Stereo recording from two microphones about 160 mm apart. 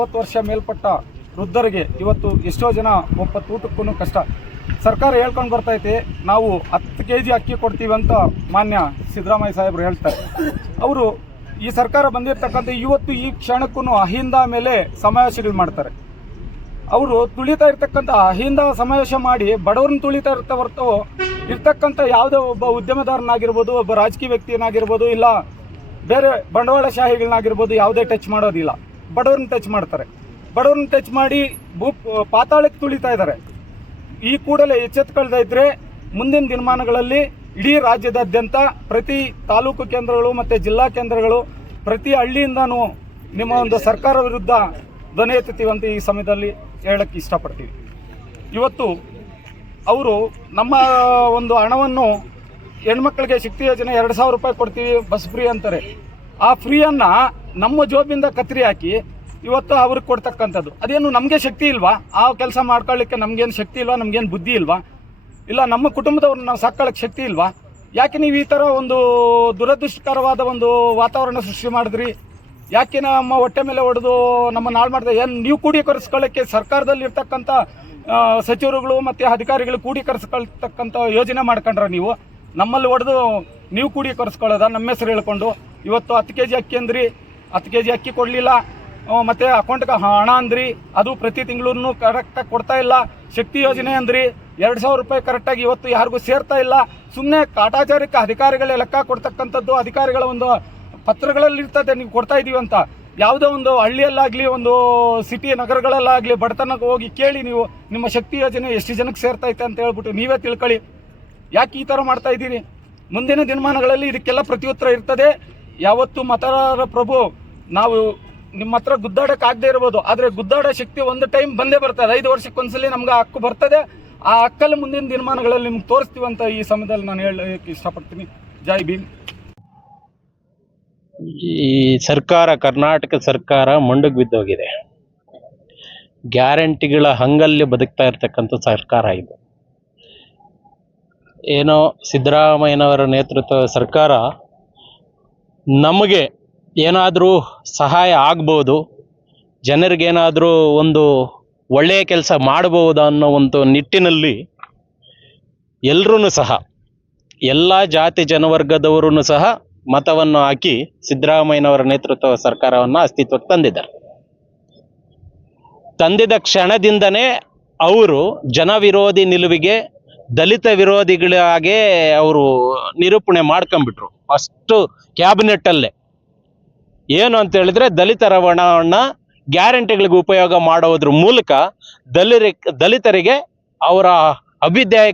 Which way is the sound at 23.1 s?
15° left (ahead or behind).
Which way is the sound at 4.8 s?
15° left (ahead or behind).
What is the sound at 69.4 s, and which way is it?
A man's voice, 10° left (ahead or behind).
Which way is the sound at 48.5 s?
15° left (ahead or behind).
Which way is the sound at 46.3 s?
15° left (ahead or behind).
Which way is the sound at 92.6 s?
15° left (ahead or behind).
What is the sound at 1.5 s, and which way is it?
Speech, 15° left (ahead or behind).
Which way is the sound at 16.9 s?
15° left (ahead or behind).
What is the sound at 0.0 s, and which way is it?
Speech, 15° left (ahead or behind).